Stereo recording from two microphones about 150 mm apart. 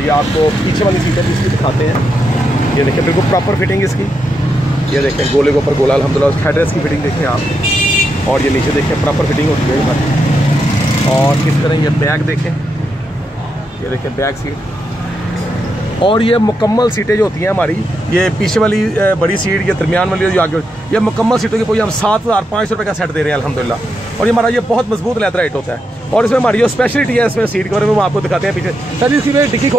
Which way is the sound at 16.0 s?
35° left (ahead or behind).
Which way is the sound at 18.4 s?
5° left (ahead or behind).